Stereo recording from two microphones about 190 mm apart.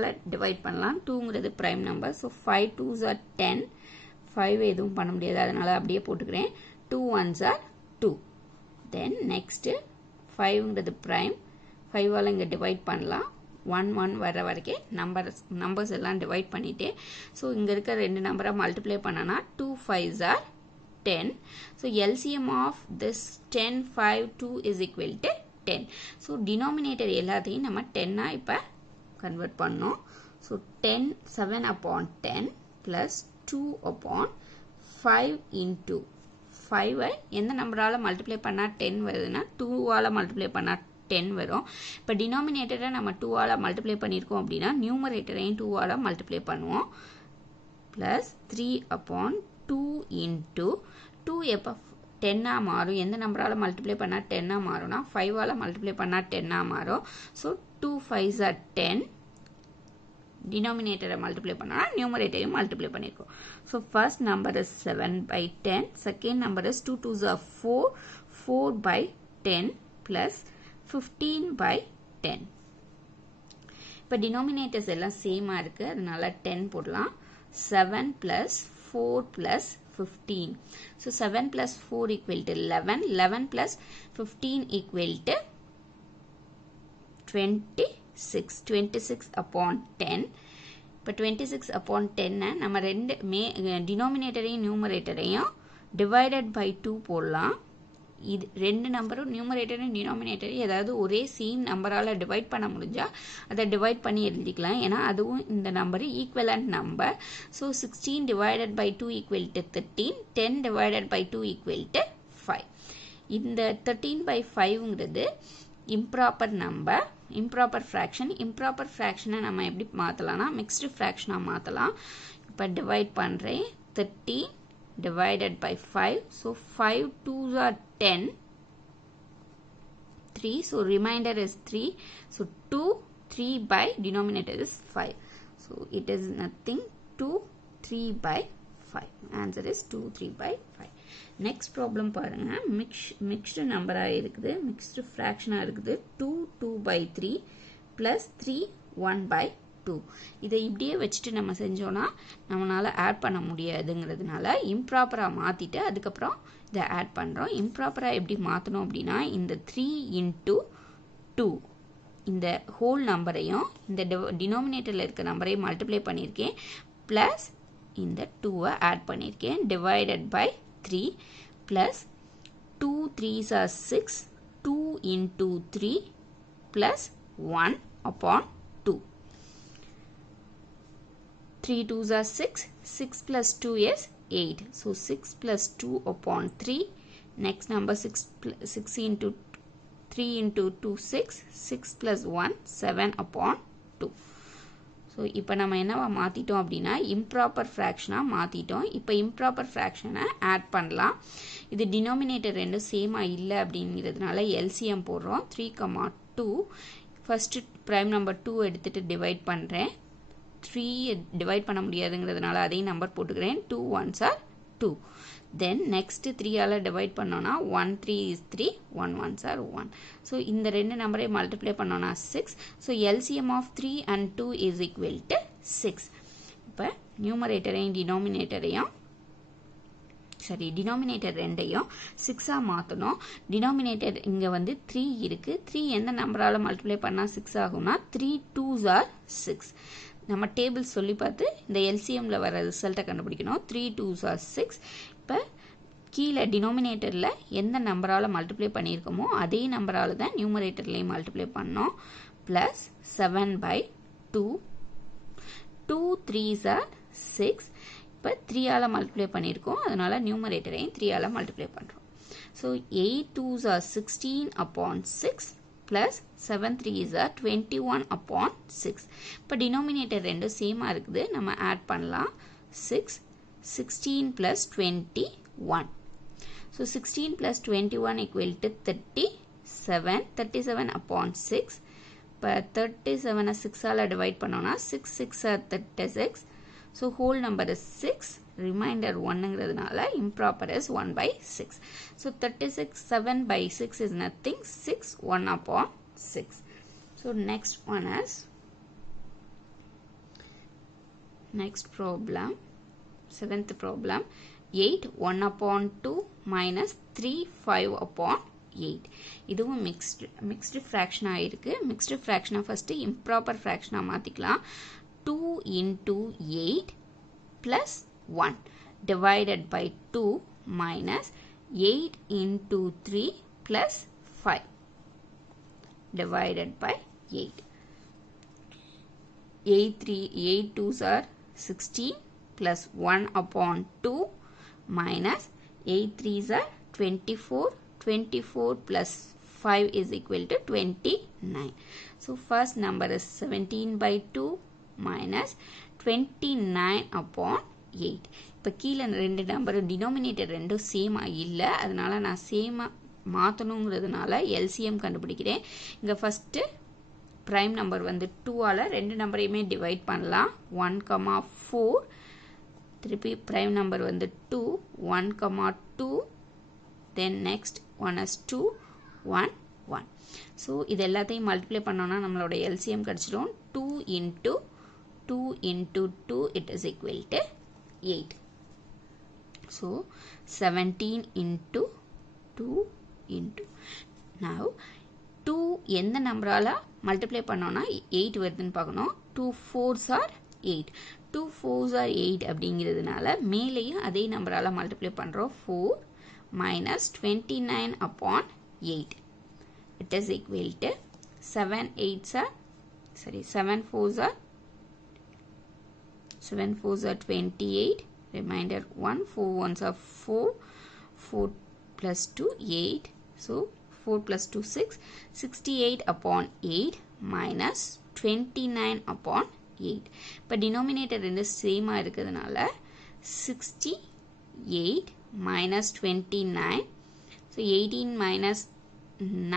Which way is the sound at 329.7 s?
5° right (ahead or behind).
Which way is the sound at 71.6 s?
10° right (ahead or behind).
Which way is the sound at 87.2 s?
Centre (ahead or behind).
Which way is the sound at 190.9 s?
5° right (ahead or behind).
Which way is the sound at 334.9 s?
Centre (ahead or behind).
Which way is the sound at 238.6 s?
5° left (ahead or behind).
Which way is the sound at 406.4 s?
Centre (ahead or behind).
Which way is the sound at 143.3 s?
10° right (ahead or behind).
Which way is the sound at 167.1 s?
Centre (ahead or behind).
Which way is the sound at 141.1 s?
Centre (ahead or behind).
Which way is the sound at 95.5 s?
5° right (ahead or behind).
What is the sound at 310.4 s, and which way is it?
A woman's voice, 10° right (ahead or behind).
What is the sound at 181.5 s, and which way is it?
A woman's voice, 5° right (ahead or behind).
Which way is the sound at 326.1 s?
10° right (ahead or behind).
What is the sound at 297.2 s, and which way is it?
Speech, 5° left (ahead or behind).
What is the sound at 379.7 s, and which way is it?
Speech, centre (ahead or behind).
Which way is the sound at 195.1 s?
Centre (ahead or behind).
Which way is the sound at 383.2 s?
5° right (ahead or behind).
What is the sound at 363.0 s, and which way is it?
Speech, centre (ahead or behind).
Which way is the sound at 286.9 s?
Centre (ahead or behind).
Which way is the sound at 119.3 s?
5° right (ahead or behind).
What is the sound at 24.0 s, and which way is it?
A woman's voice, centre (ahead or behind).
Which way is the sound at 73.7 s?
10° right (ahead or behind).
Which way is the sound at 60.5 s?
5° right (ahead or behind).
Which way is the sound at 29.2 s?
15° right (ahead or behind).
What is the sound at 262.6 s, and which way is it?
A woman's voice, centre (ahead or behind).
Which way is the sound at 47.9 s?
Centre (ahead or behind).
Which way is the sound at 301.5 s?
5° right (ahead or behind).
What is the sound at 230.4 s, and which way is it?
A woman's voice, 5° right (ahead or behind).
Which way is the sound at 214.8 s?
5° right (ahead or behind).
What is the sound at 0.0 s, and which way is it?
A woman's voice, 15° right (ahead or behind).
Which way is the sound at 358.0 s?
5° right (ahead or behind).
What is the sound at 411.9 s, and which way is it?
A woman's voice, centre (ahead or behind).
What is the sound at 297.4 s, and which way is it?
Speech, 5° right (ahead or behind).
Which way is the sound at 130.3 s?
5° right (ahead or behind).